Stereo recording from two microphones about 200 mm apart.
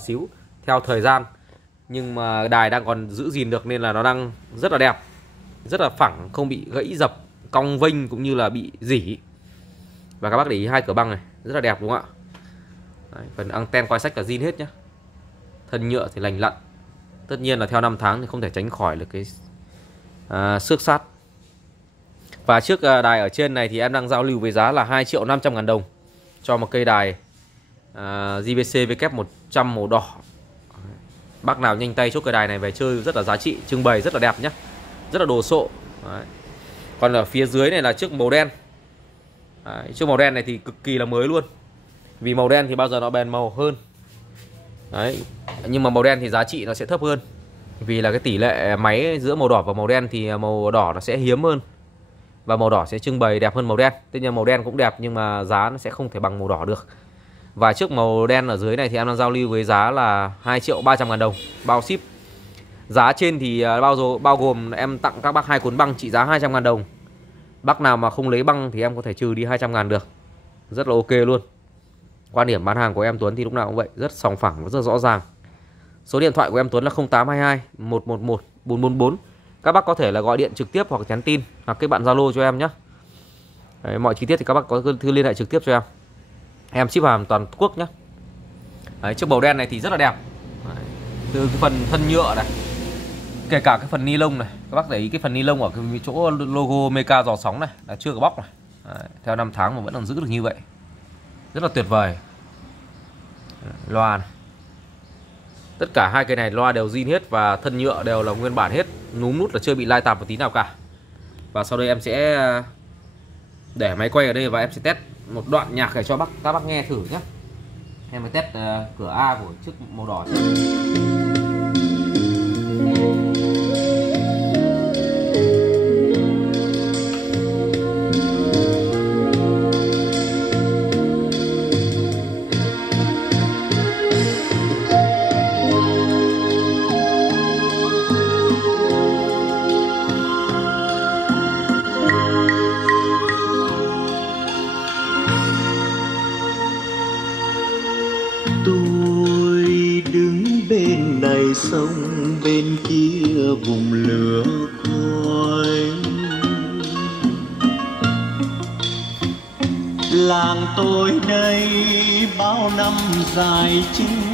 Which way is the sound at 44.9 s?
10° right (ahead or behind).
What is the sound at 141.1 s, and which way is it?
Music, 10° left (ahead or behind).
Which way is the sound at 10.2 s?
Centre (ahead or behind).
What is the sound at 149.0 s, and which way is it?
Music, 5° left (ahead or behind).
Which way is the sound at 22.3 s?
Centre (ahead or behind).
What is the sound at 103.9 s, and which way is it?
A man's voice, 5° right (ahead or behind).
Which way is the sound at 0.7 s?
10° right (ahead or behind).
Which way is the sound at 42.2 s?
15° right (ahead or behind).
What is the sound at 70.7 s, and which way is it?
A man's voice, 5° left (ahead or behind).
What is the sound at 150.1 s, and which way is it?
Music, 15° right (ahead or behind).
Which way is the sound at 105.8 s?
Centre (ahead or behind).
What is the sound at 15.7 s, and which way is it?
Speech, centre (ahead or behind).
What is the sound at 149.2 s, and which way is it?
Music, 10° right (ahead or behind).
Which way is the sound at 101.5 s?
Centre (ahead or behind).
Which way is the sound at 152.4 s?
5° left (ahead or behind).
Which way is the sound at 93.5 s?
Centre (ahead or behind).